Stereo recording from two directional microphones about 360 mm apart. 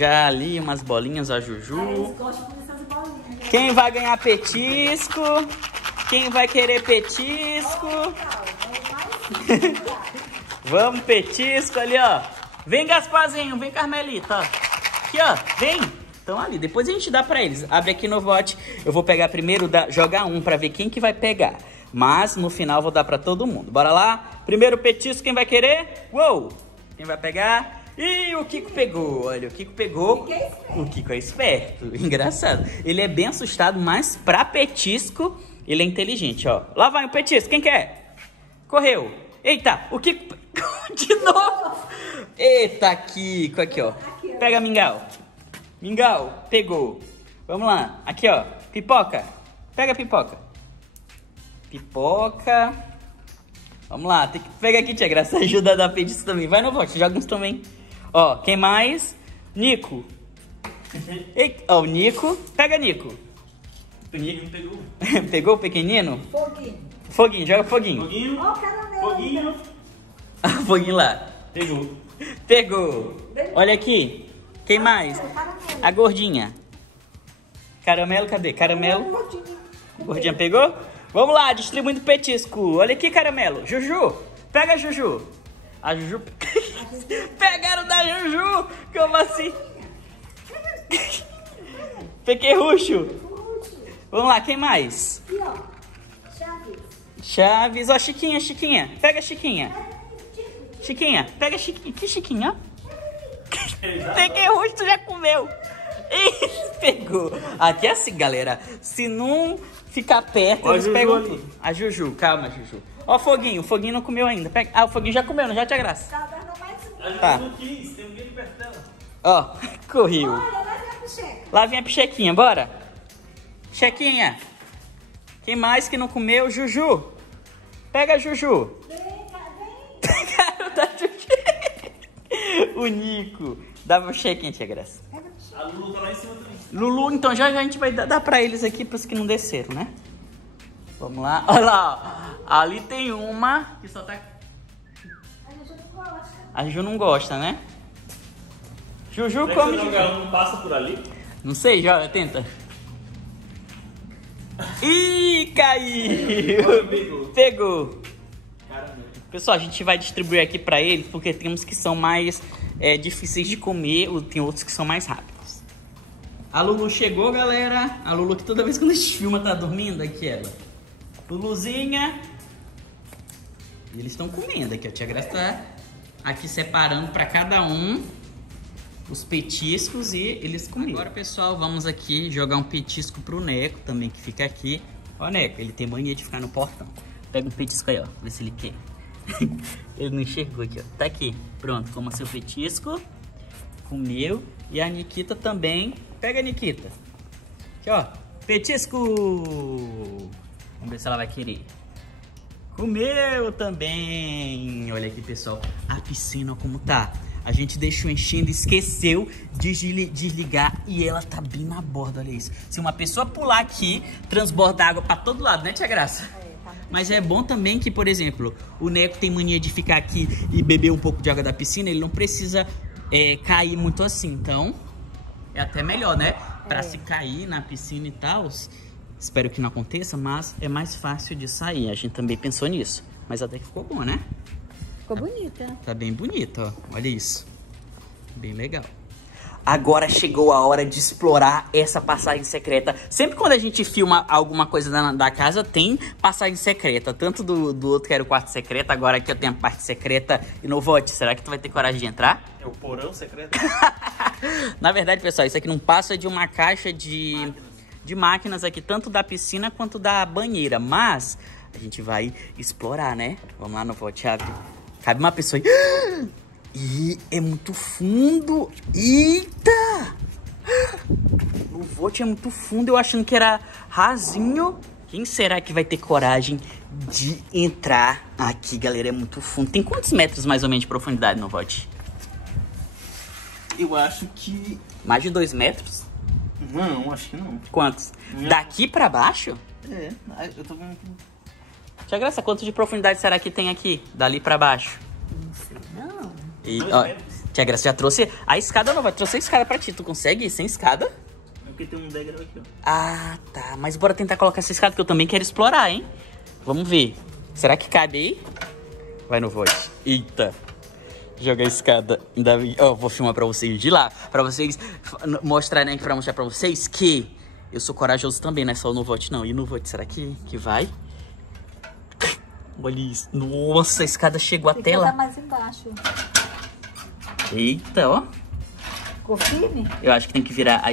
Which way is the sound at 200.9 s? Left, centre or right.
Centre.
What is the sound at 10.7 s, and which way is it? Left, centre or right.
A man's voice, centre.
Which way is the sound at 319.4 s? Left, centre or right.
Left.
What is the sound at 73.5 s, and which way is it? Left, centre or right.
A man's voice, left.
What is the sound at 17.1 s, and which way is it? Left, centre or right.
Speech, left.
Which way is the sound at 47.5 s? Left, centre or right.
Centre.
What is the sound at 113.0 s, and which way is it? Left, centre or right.
Speech, left.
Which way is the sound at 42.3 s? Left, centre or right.
Left.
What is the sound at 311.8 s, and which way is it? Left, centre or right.
A man's voice, left.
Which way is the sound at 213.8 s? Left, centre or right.
Centre.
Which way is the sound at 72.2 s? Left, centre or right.
Centre.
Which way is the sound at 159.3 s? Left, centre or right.
Centre.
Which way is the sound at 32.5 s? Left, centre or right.
Left.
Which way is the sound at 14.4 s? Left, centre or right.
Left.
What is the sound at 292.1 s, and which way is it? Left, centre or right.
Speech, centre.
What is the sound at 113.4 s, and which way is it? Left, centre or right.
Speech, centre.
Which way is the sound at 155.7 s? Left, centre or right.
Left.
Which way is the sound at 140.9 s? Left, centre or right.
Centre.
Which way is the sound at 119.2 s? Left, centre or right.
Centre.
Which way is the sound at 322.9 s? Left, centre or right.
Centre.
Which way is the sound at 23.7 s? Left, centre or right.
Centre.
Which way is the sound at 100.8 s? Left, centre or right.
Centre.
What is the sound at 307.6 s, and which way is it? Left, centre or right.
Speech, centre.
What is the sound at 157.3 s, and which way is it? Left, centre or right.
A man's voice, centre.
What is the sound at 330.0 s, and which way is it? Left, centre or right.
Speech, centre.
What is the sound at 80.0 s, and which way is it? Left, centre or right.
A man's voice, centre.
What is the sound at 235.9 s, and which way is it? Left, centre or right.
A man's voice, centre.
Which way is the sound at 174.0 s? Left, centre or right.
Centre.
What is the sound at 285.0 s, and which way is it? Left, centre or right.
Speech, centre.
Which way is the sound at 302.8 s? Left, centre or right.
Centre.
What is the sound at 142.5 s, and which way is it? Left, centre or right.
A man's voice, centre.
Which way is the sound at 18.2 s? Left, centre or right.
Centre.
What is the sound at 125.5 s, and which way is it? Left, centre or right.
A man's voice, centre.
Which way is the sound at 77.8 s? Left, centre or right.
Centre.